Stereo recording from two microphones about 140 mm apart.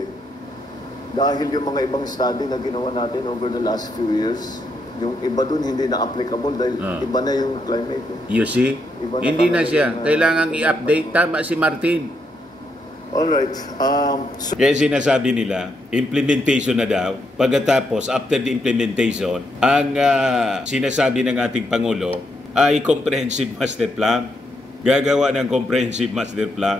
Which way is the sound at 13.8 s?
30° left (ahead or behind).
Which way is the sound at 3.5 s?
30° left (ahead or behind).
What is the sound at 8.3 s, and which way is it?
Speech, 10° right (ahead or behind).